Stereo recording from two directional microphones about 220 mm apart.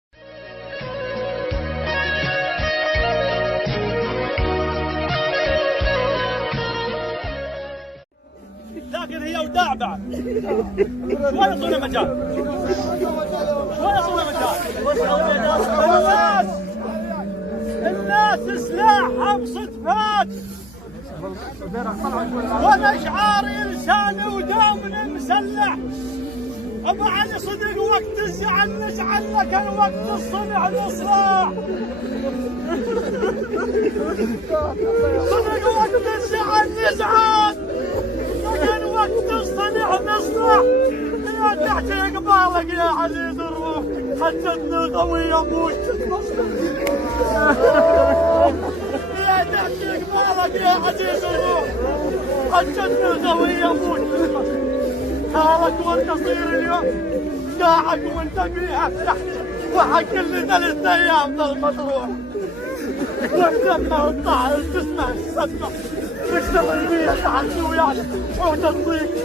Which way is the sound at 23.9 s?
10° right (ahead or behind).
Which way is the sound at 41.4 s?
10° right (ahead or behind).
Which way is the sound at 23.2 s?
Centre (ahead or behind).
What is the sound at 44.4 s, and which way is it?
Speech, 10° right (ahead or behind).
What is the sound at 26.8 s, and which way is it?
Speech, 30° right (ahead or behind).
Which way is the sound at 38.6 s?
5° right (ahead or behind).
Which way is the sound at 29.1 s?
20° right (ahead or behind).